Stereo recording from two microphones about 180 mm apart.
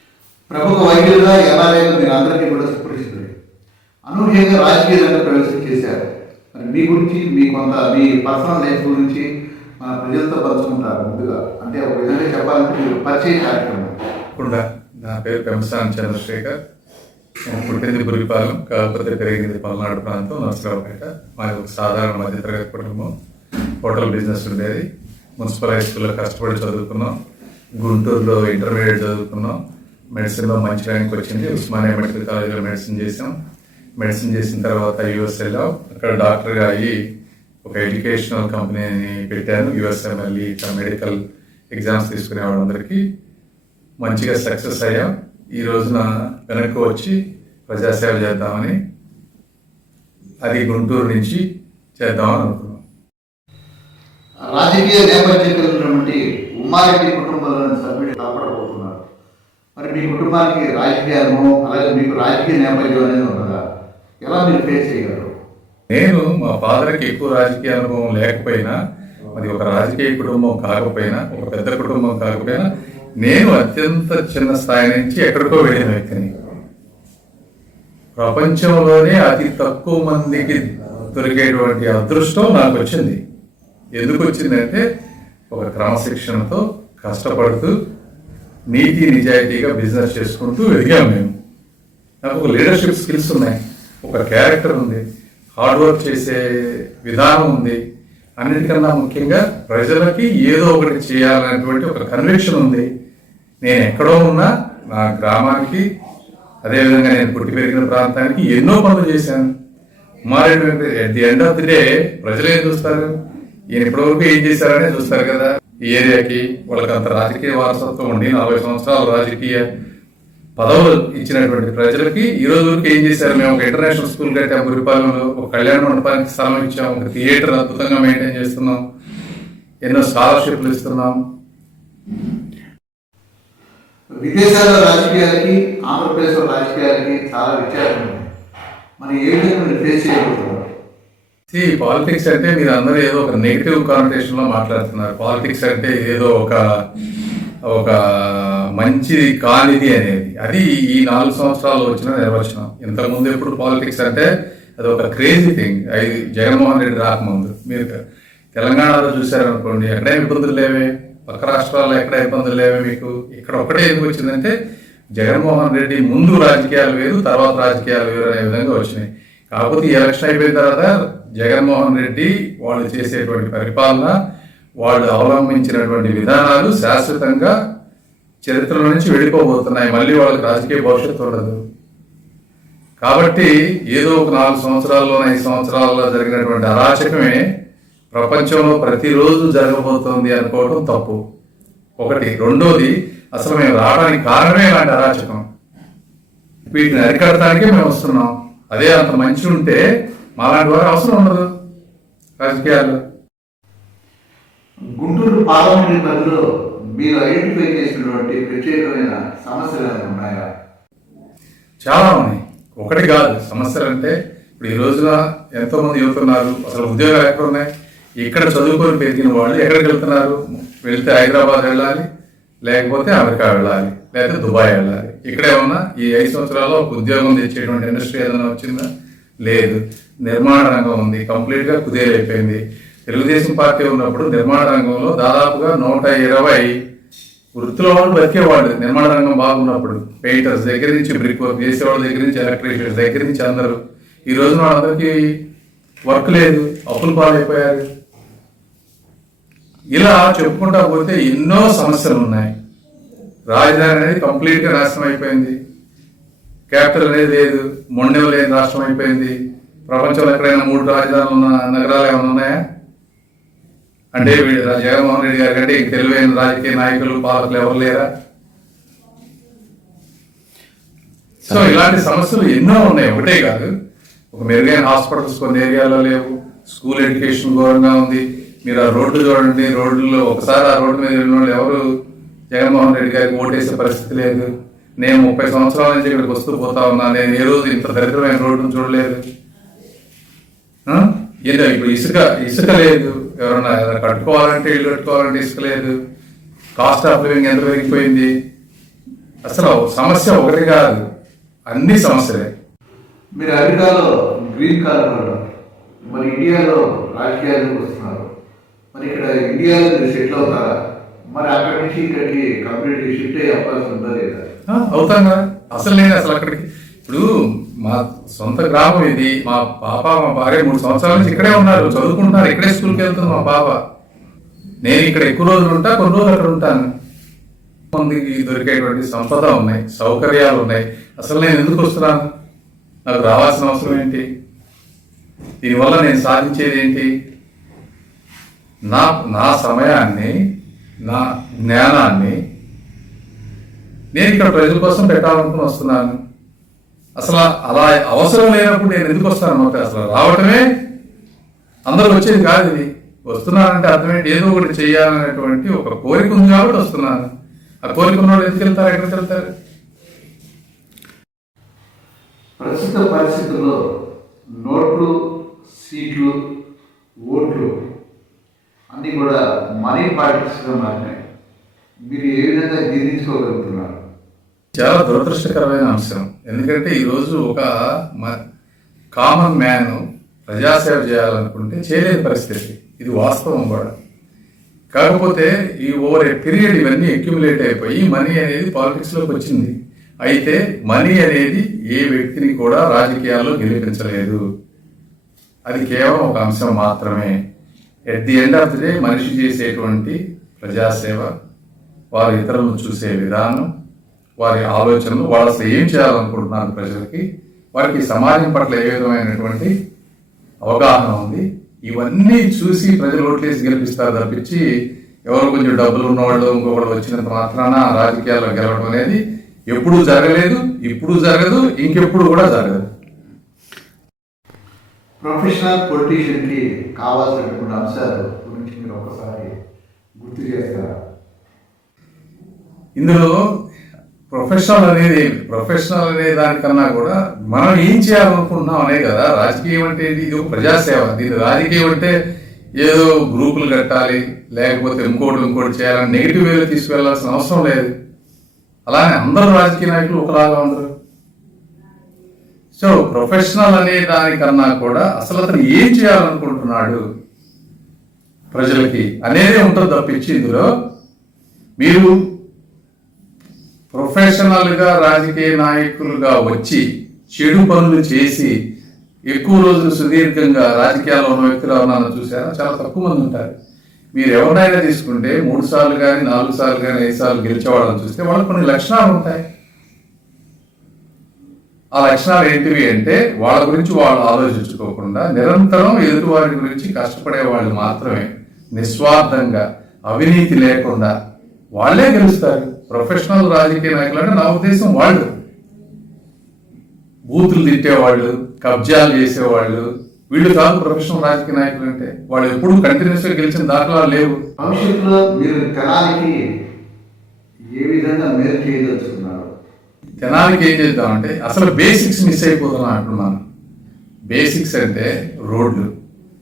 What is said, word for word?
ప్రముఖ వైద్యులుగా ఎలాగైనా మీరు అందరికీ కూడా సుపరిచితులే. అనూహ్యంగా రాజకీయ రంగ ప్రవేశం చేశారు. మరి మీ గురించి మీ కొంత మీ పర్సనల్ లైఫ్ గురించి మన ప్రజలతో పంచుకుంటారు. ముందుగా అంటే ఒక విధంగా చెప్పాలంటే మీరు పరిచయ కార్యక్రమం. నా పేరు పెంసాని చంద్రశేఖర్. పుట్టింది గురిపాలెం, కాకపోతే పెరిగింది పల్నాడు ప్రాంతం, నరసరావుపేట. మాది ఒక సాధారణ మధ్యతరగతి కుటుంబం. హోటల్ బిజినెస్ ఉండేది. మున్సిపల్ హై స్కూల్లో కష్టపడి చదువుకున్నాం. గుంటూరులో ఇంటర్మీడియట్ చదువుకున్నాం. మెడిసిన్లో మంచి ర్యాంక్ వచ్చింది. ఉస్మానియా మెడికల్ కాలేజీలో మెడిసిన్ చేసాం. మెడిసిన్ చేసిన తర్వాత యూఎస్ వెళ్ళాం. అక్కడ డాక్టర్గా అయ్యి ఒక ఎడ్యుకేషనల్ కంపెనీని పెట్టాను. యూఎస్ఏ మళ్ళీ ఇక్కడ మెడికల్ ఎగ్జామ్స్ తీసుకునే వాళ్ళందరికీ మంచిగా సక్సెస్ అయ్యాం. ఈ రోజున వెనక్కి వచ్చి ప్రజాసేవ చేద్దామని, అది గుంటూరు నుంచి చేద్దామని అనుకున్నాం. రాజకీయ నేపథ్యం కలిగినటువంటి ఉమ్మారెడ్డి కుటుంబంలోని సభ్యుడు కాపాడబోతున్నారు. మరి మీ కుటుంబానికి రాజకీయ అనుభవం, అలాగే మీకు రాజకీయ నేపథ్యం అనేది ఉన్నదా? ఎలా మీరు ఫేస్ చేయగలరు? నేను మా ఫాదర్కి ఎక్కువ రాజకీయ అనుభవం లేకపోయినా, అది ఒక రాజకీయ కుటుంబం కాకపోయినా, ఒక పెద్ద కుటుంబం కాకపోయినా, నేను అత్యంత చిన్న స్థాయి నుంచి ఎక్కడికో వెళ్ళిన వ్యక్తిని. ప్రపంచంలోనే అతి తక్కువ మందికి దొరికేటువంటి అదృష్టం నాకు వచ్చింది. ఎందుకు వచ్చిందంటే ఒక క్రమశిక్షణతో కష్టపడుతూ నీతి నిజాయితీగా బిజినెస్ చేసుకుంటూ ఎదిగాం. మేము నాకు ఒక లీడర్షిప్ స్కిల్స్ ఉన్నాయి, ఒక క్యారెక్టర్ ఉంది, హార్డ్ వర్క్ చేసే విధానం ఉంది. అన్నిటికన్నా ముఖ్యంగా ప్రజలకి ఏదో ఒకటి చేయాలనేటువంటి ఒక కన్విక్షన్ ఉంది. నేను ఎక్కడో ఉన్నా నా గ్రామానికి, అదేవిధంగా నేను పుట్టి పెరిగిన ప్రాంతానికి ఎన్నో పనులు చేశాను. మారేడు at the end of the day ప్రజలు ఏం చూస్తారు? ఈయన ఇప్పటివరకు ఏం చేశారనే చూస్తారు కదా. ఈ ఏరియాకి వాళ్ళకి అంత రాజకీయ వారసత్వం ఉండి నలభై సంవత్సరాల రాజకీయ పదవులు ఇచ్చినటువంటి ప్రజలకి ఈ రోజు వరకు ఏం చేశారు? మేము ఒక ఇంటర్నేషనల్ స్కూల్ కట్టాం గురిపాలెంలో, ఒక కళ్యాణ మండపానికి స్థలం ఇచ్చాం, ఒక థియేటర్ అద్భుతంగా మెయింటైన్ చేస్తున్నాం, ఎన్నో స్కాలర్షిప్లు ఇస్తున్నాం. విదేశాల రాజకీయాలకి ఆంధ్రప్రదేశ్ రాజకీయాలకి చాలా వ్యత్యాసం ఉంది. మరి ఏ విధంగా మీరు ఫేస్ చేయబోతున్నారు? పాలిటిక్స్ అంటే మీరు అందరూ ఏదో ఒక నెగిటివ్ కాన్టెక్షన్ లో మాట్లాడుతున్నారు. పాలిటిక్స్ అంటే ఏదో ఒక ఒక మంచిది కానిది అనేది, అది ఈ నాలుగు సంవత్సరాలు వచ్చిన నిర్వచనం. ఇంతకుముందు ఎప్పుడు పాలిటిక్స్ అంటే అది ఒక క్రేజీ థింగ్. అది జగన్మోహన్ రెడ్డి రాకముందు మీరు తెలంగాణలో చూసారనుకోండి, ఎక్కడే ఇబ్బందులు లేవే, పక్క రాష్ట్రాల్లో ఎక్కడ ఇబ్బందులు లేవే. మీకు ఇక్కడ ఒక్కటే ఎందుకు వచ్చిందంటే జగన్మోహన్ రెడ్డి ముందు రాజకీయాలు వేరు, తర్వాత రాజకీయాలు వేరు అనే విధంగా వచ్చినాయి. కాకపోతే ఈ ఎలక్షన్ అయిపోయిన తర్వాత జగన్మోహన్ రెడ్డి వాళ్ళు చేసేటువంటి పరిపాలన, వాళ్ళు అవలంబించినటువంటి విధానాలు శాశ్వతంగా చరిత్రలో నుంచి వెళ్ళిపోబోతున్నాయి. మళ్ళీ వాళ్ళకి రాజకీయ భవిష్యత్తు ఉండదు. కాబట్టి ఏదో ఒక నాలుగు సంవత్సరాల్లో ఐదు సంవత్సరాల్లో జరిగినటువంటి అరాచకమే ప్రపంచంలో ప్రతిరోజు జరగబోతోంది అనుకోవడం తప్పు. ఒకటి. రెండోది, అసలు మేము రావడానికి కారణమే ఇలాంటి అరాచకం. వీటిని అరికట్టడానికే మేము వస్తున్నాం. అదే అంత మంచి ఉంటే మాలాంటి వారు అవసరం ఉండదు రాజకీయాలు. గుంటూరు పార్లమెంటరీ పరిధిలో మీరు ఐడెంటిఫై చేసినటువంటి ప్రత్యేకమైన సమస్యలు ఉన్నాయా? చాలా ఉన్నాయి. ఒకటి కాదు సమస్యలు అంటే. ఇప్పుడు ఈ రోజున ఎంతో మంది యువతున్నారు, అసలు ఉద్యోగాలు ఎక్కడ ఉన్నాయి? ఇక్కడ చదువుకొని పెరిగిన వాళ్ళు ఎక్కడికి వెళ్తున్నారు? వెళ్తే హైదరాబాద్ వెళ్ళాలి, లేకపోతే అమెరికా వెళ్ళాలి, లేకపోతే దుబాయ్ వెళ్ళాలి. ఇక్కడే ఉన్నా ఈ ఐదు సంవత్సరాల్లో ఒక ఉద్యోగం తెచ్చేటువంటి ఇండస్ట్రీ ఏదైనా వచ్చిందా? లేదు. నిర్మాణ రంగం ఉంది, కంప్లీట్ గా కుదేరైపోయింది. తెలుగుదేశం పార్టీ ఉన్నప్పుడు నిర్మాణ రంగంలో దాదాపుగా నూట ఇరవై వృత్తుల వాళ్ళు బతికేవాళ్ళు. నిర్మాణ రంగం బాగున్నప్పుడు పెయింటర్స్ దగ్గర నుంచి, బ్రిక్ వర్క్ చేసేవాళ్ళ దగ్గర నుంచి, ఎలక్ట్రీషియన్స్ దగ్గర నుంచి అందరూ. ఈ రోజున వాళ్ళందరికీ వర్క్ లేదు, అప్పులు పాలైపోయారు. ఇలా చెప్పుకుంటా పోతే ఎన్నో సమస్యలు ఉన్నాయి. రాజధాని అనేది కంప్లీట్ గా నాశనం అయిపోయింది. క్యాపిటల్ అనేది లేదు, మొండెం లేని రాష్ట్రం అయిపోయింది. ప్రపంచంలో ఎక్కడైనా మూడు రాజధానులు ఉన్న నగరాలు ఏమైనా ఉన్నాయా? అంటే జగన్మోహన్ రెడ్డి గారి కంటే తెలివైన రాజకీయ నాయకులు పాలకులు ఎవరు లేరా? సో ఇలాంటి సమస్యలు ఎన్నో ఉన్నాయి, ఒకటే కాదు. ఒక మెరుగైన హాస్పిటల్స్ కొన్ని ఏరియాలో లేవు, స్కూల్ ఎడ్యుకేషన్ ఘోరంగా ఉంది. మీరు ఆ రోడ్లు చూడండి, రోడ్లలో ఒకసారి ఆ రోడ్డు మీద వెళ్ళిన వాళ్ళు ఎవరు జగన్మోహన్ రెడ్డి గారికి ఓటేసే పరిస్థితి లేదు. నేను ముప్పై సంవత్సరాల నుంచి ఇక్కడికి వస్తూ పోతా ఉన్నా, నేను ఏ రోజు ఇంత దరిద్రమైన రోడ్డును చూడలేదు. ఏదో ఇప్పుడు ఇసుక ఇసుక లేదు, ఎవరన్నా కట్టుకోవాలంటే ఇల్లు కట్టుకోవాలంటే ఇసుక లేదు. కాస్ట్ ఆఫ్ లివింగ్ ఎంత పెరిగిపోయింది. అసలు సమస్య ఒకటి కాదు, అన్ని సమస్యలే. మీరు అమెరికాలో గ్రీన్ కార్డు, మరి ఇండియాలో రాజకీయాలకు వస్తున్నారు, మరి ఇక్కడ ఇండియాలో మీరు సెటిల్ అవుతారా? మరి అక్కడి నుంచి ఇక్కడికి కంప్లీట్ షిఫ్ట్ అయ్యే అవకాశం ఉందా లేదా? అవుతాం కదా. అసలు నేను అసలు అక్కడికి ఇప్పుడు మా సొంత గ్రామం ఇది. మా పాప మా భార్య మూడు సంవత్సరాల నుంచి ఇక్కడే ఉన్నారు, చదువుకుంటున్నారు, ఇక్కడే స్కూల్కి వెళ్తుంది మా పాప. నేను ఇక్కడ ఎక్కువ రోజులు ఉంటా, కొన్ని రోజులు అక్కడ ఉంటాను. మందికి దొరికేటువంటి సంపద ఉన్నాయి, సౌకర్యాలు ఉన్నాయి. అసలు నేను ఎందుకు వస్తున్నాను? నాకు రావాల్సిన అవసరం ఏంటి? దీనివల్ల నేను సాధించేది ఏంటి? నా నా సమయాన్ని, నా జ్ఞానాన్ని నేను ఇక్కడ ప్రజల కోసం పెట్టాలనుకుని వస్తున్నాను. అసలు అలా అవసరం లేనప్పుడు నేను ఎందుకు వస్తాను? అసలు రావటమే అందరూ వచ్చేది కాదు. ఇది వస్తున్నానంటే అర్థం ఏంటి? ఏదో ఒకటి చేయాలనేటువంటి ఒక కోరిక ఉంది కాబట్టి వస్తున్నాను. ఆ కోరిక ఉన్నవాడు ఎందుకు వెళ్తారు? ఎక్కడికి వెళ్తారు? ప్రస్తుత పరిస్థితుల్లో నోట్లు, సీట్లు, ఓట్లు అన్నీ కూడా మనీ పాలిటిక్స్గా మారినాయి. మీరు ఏ విధంగా జీర్ణించుకోగలుగుతున్నారు? చాలా దురదృష్టకరమైన అంశం. ఎందుకంటే ఈరోజు ఒక కామన్ మ్యాన్ ప్రజాసేవ చేయాలనుకుంటే చేయలేని పరిస్థితి. ఇది వాస్తవం కూడా. కాకపోతే ఈ ఓవర్ ఏ పీరియడ్ ఇవన్నీ అక్యుములేట్ అయిపోయి మనీ అనేది పాలిటిక్స్లోకి వచ్చింది. అయితే మనీ అనేది ఏ వ్యక్తిని కూడా రాజకీయాల్లో గెలిపించలేదు. అది కేవలం ఒక అంశం మాత్రమే. At the end of the day మనిషి చేసేటువంటి ప్రజాసేవ, వారి ఇతరులను చూసే విధానం, వారి ఆలోచనలు, వాళ్ళు అసలు ఏం చేయాలనుకుంటున్నారు ప్రజలకి, వారికి సమాజం పట్ల ఏ విధమైనటువంటి అవగాహన ఉంది, ఇవన్నీ చూసి ప్రజలు ఓట్లేసి గెలిపిస్తారు తప్పించి ఎవరు కొంచెం డబ్బులు ఉన్నవాళ్ళు ఇంకొకళ్ళు వచ్చినంత మాత్రాన రాజకీయాల్లో గెలవడం అనేది ఎప్పుడూ జరగలేదు, ఇప్పుడు జరగదు, ఇంకెప్పుడు కూడా జరగదు. ప్రొఫెషనల్ పొలిటీషియన్కి కావాల్సినటువంటి అంశాలు గురించి మీరు ఒకసారి గుర్తు చేస్తారా? ఇందులో ప్రొఫెషనల్ అనేది ప్రొఫెషనల్ అనే దానికన్నా కూడా మనం ఏం చేయాలనుకుంటున్నాం అనే కదా. రాజకీయం అంటే ఇది ఒక ప్రజాసేవ. దీని రాజకీయం అంటే ఏదో గ్రూపులు కట్టాలి, లేకపోతే ఇంకోటి ఇంకోటి చేయాలని నెగిటివ్ వేలో తీసుకువెళ్లాల్సిన అవసరం లేదు. అలానే అందరూ రాజకీయ నాయకులు ఒకలాగా ఉండరు. సో ప్రొఫెషనల్ అనే దానికన్నా కూడా అసలు అతను ఏం చేయాలనుకుంటున్నాడు ప్రజలకి అనేది ఉంటుంది తప్పించి ఇందులో మీరు ప్రొఫెషనల్గా రాజకీయ నాయకులుగా వచ్చి చెడు పనులు చేసి ఎక్కువ రోజులు సుదీర్ఘంగా రాజకీయాల్లో ఉన్న వ్యక్తులు ఎవరన్నా చూసారా? చాలా తక్కువ మంది ఉంటారు. మీరు ఎవరినైనా తీసుకుంటే మూడు సార్లు కానీ నాలుగు సార్లు కానీ ఐదు సార్లు గెలిచేవాళ్ళని చూస్తే వాళ్ళకి కొన్ని లక్షణాలు ఉంటాయి. ఆ లక్షణాలు ఏంటివి అంటే వాళ్ళ గురించి వాళ్ళు ఆలోచించుకోకుండా నిరంతరం ఎదుటి వారి గురించి కష్టపడే వాళ్ళు మాత్రమే, నిస్వార్థంగా, అవినీతి లేకుండా వాళ్లే గెలుస్తారు. ప్రొఫెషనల్ రాజకీయ నాయకులు అంటే నా ఉద్దేశం వాళ్ళు బూతులు తిట్టేవాళ్ళు, కబ్జాలు చేసేవాళ్ళు, వీళ్ళు కాదు ప్రొఫెషనల్ రాజకీయ నాయకులు అంటే. వాళ్ళు ఎప్పుడు కంటిన్యూస్ గా గెలిచిన దాఖలాలు లేవు. భవిష్యత్తులో మీరు తెనాలికి ఏ విధంగా మేలు చేయదలుచుకున్నారు? తెనాలికి ఏం చేద్దామంటే అసలు బేసిక్స్ మిస్ అయిపోతున్నాం అంటున్నాను. బేసిక్స్ అంటే రోడ్లు,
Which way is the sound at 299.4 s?
Centre (ahead or behind).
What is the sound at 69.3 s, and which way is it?
Mantra, 5° left (ahead or behind).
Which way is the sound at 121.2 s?
5° left (ahead or behind).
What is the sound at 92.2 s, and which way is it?
A man's voice, 5° left (ahead or behind).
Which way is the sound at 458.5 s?
Centre (ahead or behind).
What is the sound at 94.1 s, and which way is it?
A man's voice, 5° left (ahead or behind).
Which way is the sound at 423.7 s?
Centre (ahead or behind).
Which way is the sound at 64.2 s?
Centre (ahead or behind).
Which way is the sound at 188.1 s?
5° left (ahead or behind).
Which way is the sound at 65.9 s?
5° left (ahead or behind).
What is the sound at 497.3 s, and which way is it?
A man's voice, centre (ahead or behind).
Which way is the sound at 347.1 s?
5° left (ahead or behind).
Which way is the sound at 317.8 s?
5° left (ahead or behind).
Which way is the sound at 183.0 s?
5° left (ahead or behind).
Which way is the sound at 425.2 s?
Centre (ahead or behind).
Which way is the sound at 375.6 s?
5° left (ahead or behind).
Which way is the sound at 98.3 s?
10° left (ahead or behind).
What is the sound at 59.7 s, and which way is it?
Mantra, centre (ahead or behind).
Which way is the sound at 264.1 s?
5° left (ahead or behind).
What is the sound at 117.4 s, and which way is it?
Mantra, 5° left (ahead or behind).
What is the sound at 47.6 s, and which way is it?
Mantra, centre (ahead or behind).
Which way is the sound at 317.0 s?
5° left (ahead or behind).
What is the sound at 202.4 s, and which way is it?
Mantra, 10° left (ahead or behind).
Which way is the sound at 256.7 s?
5° left (ahead or behind).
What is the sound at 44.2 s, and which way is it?
Speech, centre (ahead or behind).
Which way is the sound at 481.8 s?
Centre (ahead or behind).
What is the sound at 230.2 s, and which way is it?
A man's voice, 5° left (ahead or behind).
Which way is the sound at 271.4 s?
5° left (ahead or behind).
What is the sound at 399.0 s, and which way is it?
A man's voice, 5° left (ahead or behind).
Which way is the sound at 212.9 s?
5° left (ahead or behind).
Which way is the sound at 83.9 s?
5° left (ahead or behind).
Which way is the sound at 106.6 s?
5° left (ahead or behind).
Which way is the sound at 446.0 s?
Centre (ahead or behind).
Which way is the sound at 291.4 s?
10° left (ahead or behind).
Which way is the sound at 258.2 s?
5° left (ahead or behind).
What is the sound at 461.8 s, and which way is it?
A man's voice, centre (ahead or behind).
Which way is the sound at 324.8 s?
5° left (ahead or behind).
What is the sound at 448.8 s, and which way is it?
A man's voice, centre (ahead or behind).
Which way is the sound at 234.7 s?
5° left (ahead or behind).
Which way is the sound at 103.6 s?
5° left (ahead or behind).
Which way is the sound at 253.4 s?
5° left (ahead or behind).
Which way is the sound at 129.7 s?
Centre (ahead or behind).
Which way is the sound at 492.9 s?
Centre (ahead or behind).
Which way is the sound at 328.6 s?
5° left (ahead or behind).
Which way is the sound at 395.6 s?
5° left (ahead or behind).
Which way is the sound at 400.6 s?
5° left (ahead or behind).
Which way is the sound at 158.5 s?
5° left (ahead or behind).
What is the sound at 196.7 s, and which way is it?
A man's voice, 5° left (ahead or behind).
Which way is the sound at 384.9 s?
5° left (ahead or behind).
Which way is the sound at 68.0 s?
5° left (ahead or behind).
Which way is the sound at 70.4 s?
5° left (ahead or behind).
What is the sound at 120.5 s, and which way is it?
A man's voice, 5° left (ahead or behind).